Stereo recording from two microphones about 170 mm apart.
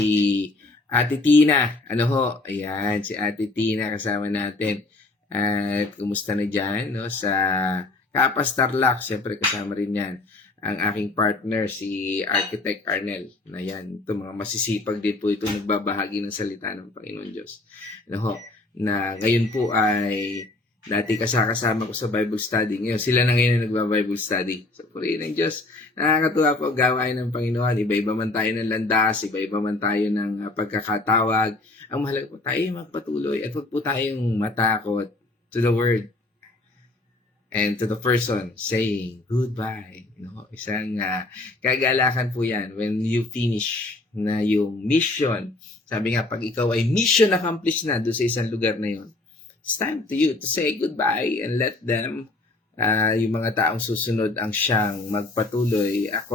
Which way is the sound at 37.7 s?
25° left (ahead or behind).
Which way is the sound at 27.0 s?
10° left (ahead or behind).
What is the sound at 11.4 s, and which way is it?
Speech, 10° left (ahead or behind).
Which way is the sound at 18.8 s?
15° left (ahead or behind).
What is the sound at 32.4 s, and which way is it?
Speech, 30° left (ahead or behind).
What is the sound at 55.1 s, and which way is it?
Speech, 25° left (ahead or behind).